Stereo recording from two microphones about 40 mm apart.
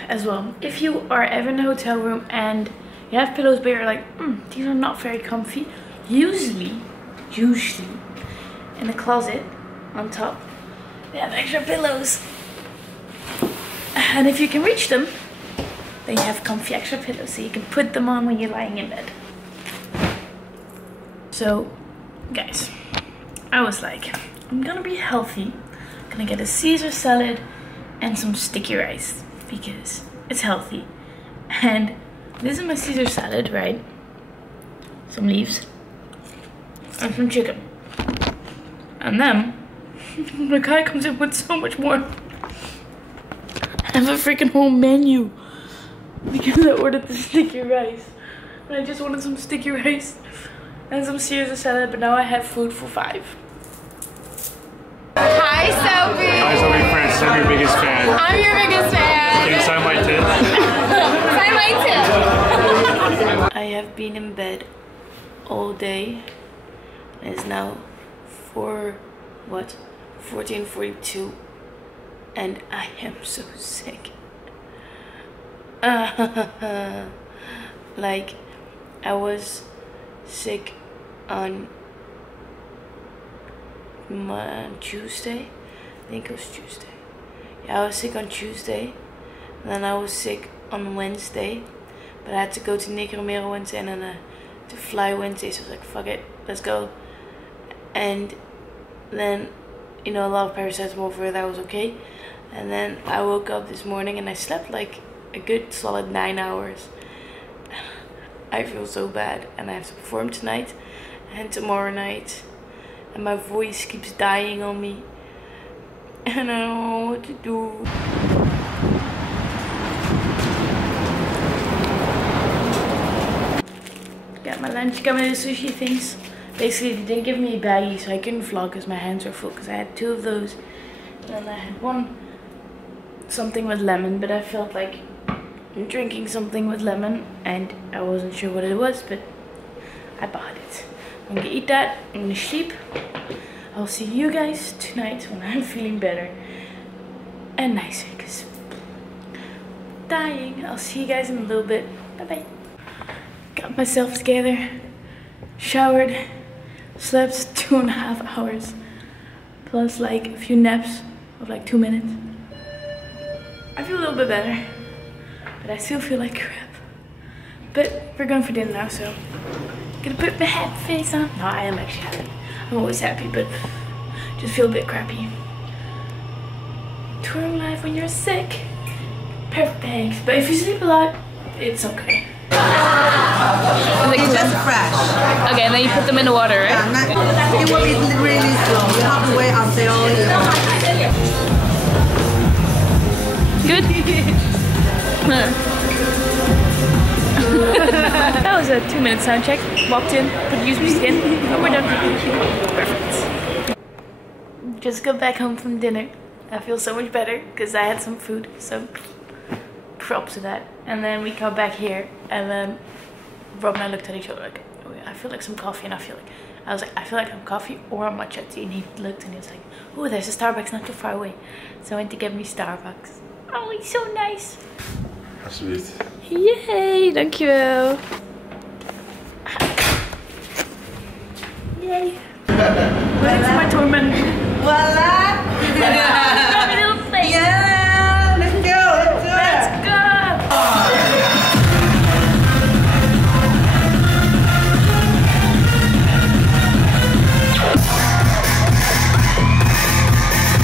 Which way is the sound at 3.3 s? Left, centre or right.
Centre.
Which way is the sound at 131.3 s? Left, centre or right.
Centre.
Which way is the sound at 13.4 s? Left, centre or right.
Centre.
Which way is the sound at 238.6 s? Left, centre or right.
Right.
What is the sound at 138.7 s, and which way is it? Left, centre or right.
Speech, centre.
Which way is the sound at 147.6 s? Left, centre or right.
Centre.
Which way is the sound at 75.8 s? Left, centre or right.
Centre.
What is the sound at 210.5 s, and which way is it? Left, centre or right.
A woman's voice, centre.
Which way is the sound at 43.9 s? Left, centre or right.
Centre.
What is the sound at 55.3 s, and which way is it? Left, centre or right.
Music, centre.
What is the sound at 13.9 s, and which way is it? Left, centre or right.
A woman's voice, centre.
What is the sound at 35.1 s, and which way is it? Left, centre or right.
A woman's voice, right.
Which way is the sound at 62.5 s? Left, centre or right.
Centre.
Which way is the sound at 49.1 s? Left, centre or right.
Centre.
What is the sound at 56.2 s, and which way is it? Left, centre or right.
Chatter, centre.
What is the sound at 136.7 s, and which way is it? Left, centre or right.
A woman's voice, centre.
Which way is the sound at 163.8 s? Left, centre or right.
Centre.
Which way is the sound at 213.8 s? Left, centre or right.
Centre.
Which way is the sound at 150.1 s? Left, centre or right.
Centre.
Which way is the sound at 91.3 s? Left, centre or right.
Centre.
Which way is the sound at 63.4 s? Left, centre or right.
Centre.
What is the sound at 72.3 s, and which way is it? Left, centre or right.
Speech, centre.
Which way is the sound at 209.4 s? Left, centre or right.
Centre.